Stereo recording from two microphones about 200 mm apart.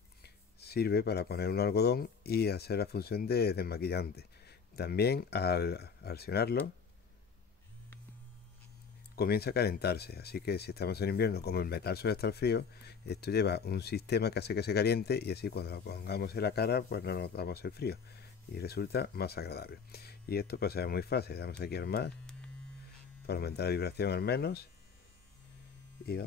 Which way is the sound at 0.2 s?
55° left (ahead or behind).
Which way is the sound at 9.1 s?
50° left (ahead or behind).